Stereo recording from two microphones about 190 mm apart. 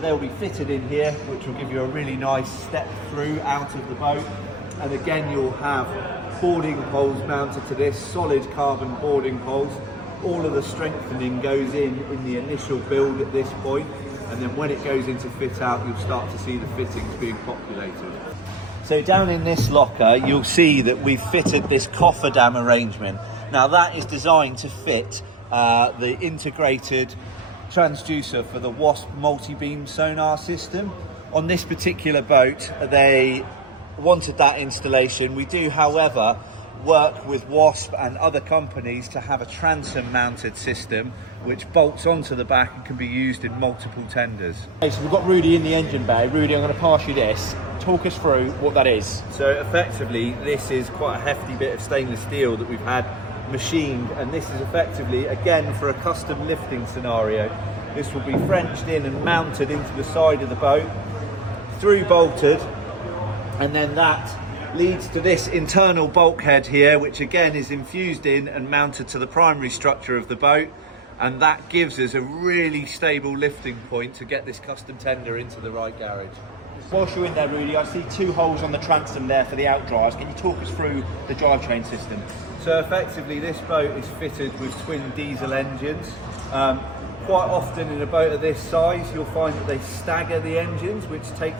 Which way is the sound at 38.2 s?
60° right (ahead or behind).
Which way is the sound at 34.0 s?
45° right (ahead or behind).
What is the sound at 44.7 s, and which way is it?
A man's voice, 35° right (ahead or behind).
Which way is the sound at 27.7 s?
30° right (ahead or behind).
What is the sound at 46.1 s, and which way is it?
Speech, 35° right (ahead or behind).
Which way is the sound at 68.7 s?
70° right (ahead or behind).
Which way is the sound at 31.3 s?
40° right (ahead or behind).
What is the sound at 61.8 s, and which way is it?
A man's voice, 20° right (ahead or behind).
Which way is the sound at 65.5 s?
55° right (ahead or behind).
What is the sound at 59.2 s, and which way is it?
Speech, 5° right (ahead or behind).